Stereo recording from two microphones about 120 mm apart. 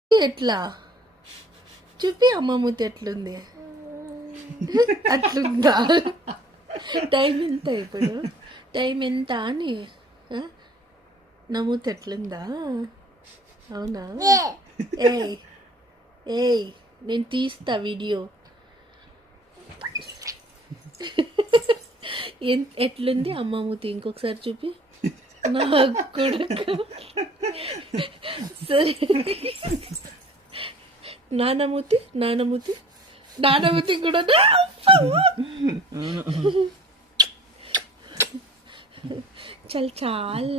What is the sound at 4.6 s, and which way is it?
A woman's voice, 35° right (ahead or behind).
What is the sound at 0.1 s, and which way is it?
A woman's voice, 40° right (ahead or behind).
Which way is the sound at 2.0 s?
35° right (ahead or behind).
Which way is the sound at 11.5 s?
35° right (ahead or behind).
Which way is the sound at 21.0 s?
45° right (ahead or behind).